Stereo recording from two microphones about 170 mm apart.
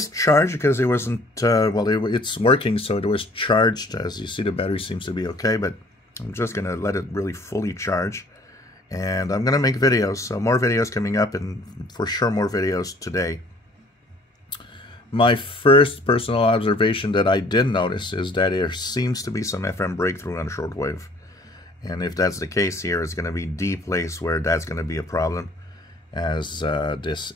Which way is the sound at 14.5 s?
30° left (ahead or behind).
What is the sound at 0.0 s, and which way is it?
Speech, 20° left (ahead or behind).